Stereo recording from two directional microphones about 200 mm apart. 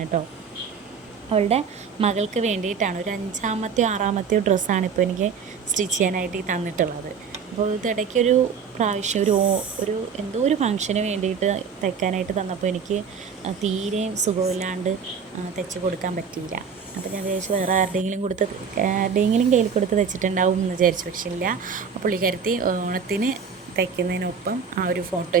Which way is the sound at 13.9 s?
35° right (ahead or behind).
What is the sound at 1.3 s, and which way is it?
A woman's voice, 30° right (ahead or behind).